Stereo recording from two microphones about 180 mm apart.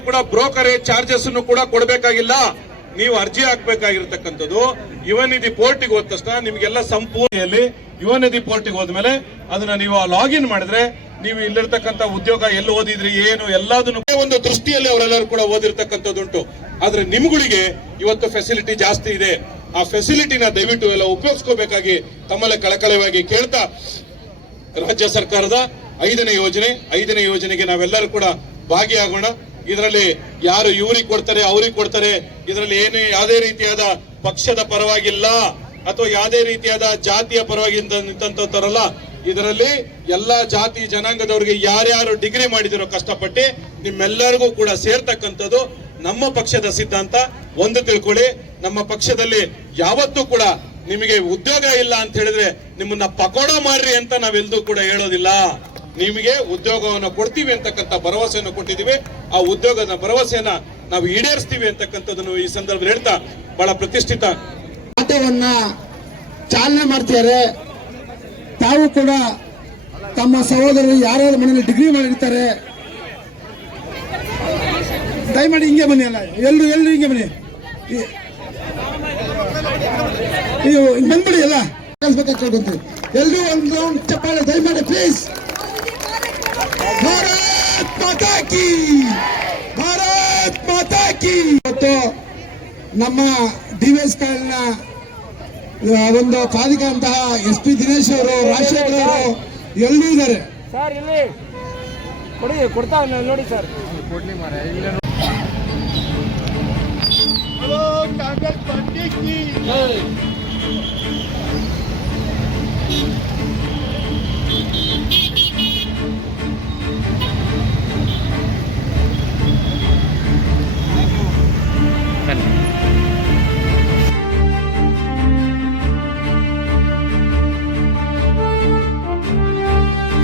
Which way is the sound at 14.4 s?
45° left (ahead or behind).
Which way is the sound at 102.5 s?
40° right (ahead or behind).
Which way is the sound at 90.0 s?
45° left (ahead or behind).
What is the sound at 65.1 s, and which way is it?
A man's voice, 60° left (ahead or behind).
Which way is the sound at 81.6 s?
90° left.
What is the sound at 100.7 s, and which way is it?
Speech, 35° right (ahead or behind).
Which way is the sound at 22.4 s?
40° left (ahead or behind).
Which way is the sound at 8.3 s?
30° right (ahead or behind).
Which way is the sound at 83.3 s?
90° left.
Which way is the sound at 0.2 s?
70° left (ahead or behind).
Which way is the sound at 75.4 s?
70° left (ahead or behind).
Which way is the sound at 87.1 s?
50° left (ahead or behind).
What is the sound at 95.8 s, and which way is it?
A man's voice, 90° left.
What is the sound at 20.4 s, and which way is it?
A man's voice, 35° left (ahead or behind).